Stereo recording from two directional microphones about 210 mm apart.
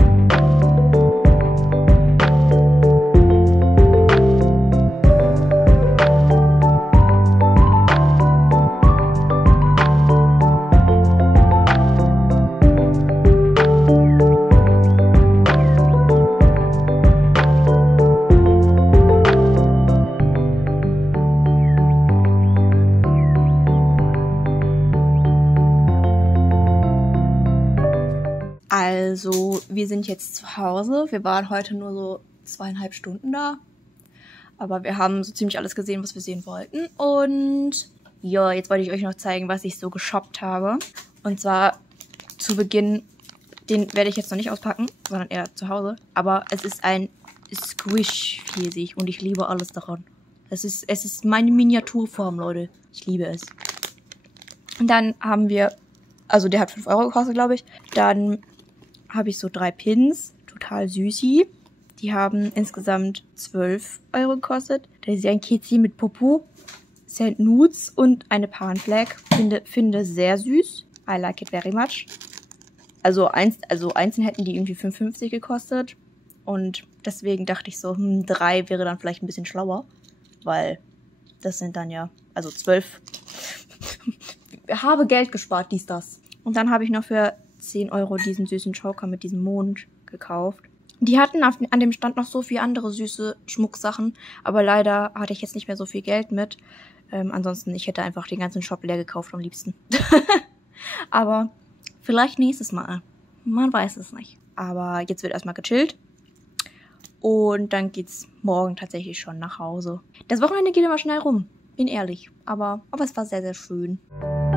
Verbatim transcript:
Also, wir sind jetzt zu Hause. Wir waren heute nur so zweieinhalb Stunden da. Aber wir haben so ziemlich alles gesehen, was wir sehen wollten. Und ja, jetzt wollte ich euch noch zeigen, was ich so geshoppt habe. Und zwar zu Beginn, den werde ich jetzt noch nicht auspacken, sondern eher zu Hause. Aber es ist ein Squish-Pfirsich und ich liebe alles daran. Es ist, es ist meine Miniaturform, Leute. Ich liebe es. Und dann haben wir, also der hat fünf Euro gekostet, glaube ich. Dann habe ich so drei Pins, total süßi. Die haben insgesamt zwölf Euro gekostet. Da ist ein Kitty mit Popo, Saint Nudes und eine Pan-Flag. Finde, finde sehr süß. I like it very much. Also, eins, also einzeln hätten die irgendwie fünf fünfzig gekostet. Und deswegen dachte ich so, hm, drei wäre dann vielleicht ein bisschen schlauer. Weil das sind dann ja, also zwölf. Habe Geld gespart, dies, das. Und dann habe ich noch für zehn Euro diesen süßen Joker mit diesem Mond gekauft. Die hatten auf, an dem Stand noch so viele andere süße Schmucksachen, aber leider hatte ich jetzt nicht mehr so viel Geld mit. Ähm, ansonsten, ich hätte einfach den ganzen Shop leer gekauft am liebsten. Aber vielleicht nächstes Mal. Man weiß es nicht. Aber jetzt wird erstmal gechillt. Und dann geht's morgen tatsächlich schon nach Hause. Das Wochenende geht immer schnell rum. Bin ehrlich. Aber, aber es war sehr, sehr schön.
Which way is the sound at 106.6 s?
Centre (ahead or behind).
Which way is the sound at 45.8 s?
Centre (ahead or behind).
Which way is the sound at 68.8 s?
5° left (ahead or behind).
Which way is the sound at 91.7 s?
5° left (ahead or behind).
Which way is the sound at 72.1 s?
10° right (ahead or behind).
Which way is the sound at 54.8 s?
Centre (ahead or behind).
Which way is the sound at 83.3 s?
Centre (ahead or behind).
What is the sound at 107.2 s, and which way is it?
Speech, centre (ahead or behind).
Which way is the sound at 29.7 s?
5° left (ahead or behind).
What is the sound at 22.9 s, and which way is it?
Music, centre (ahead or behind).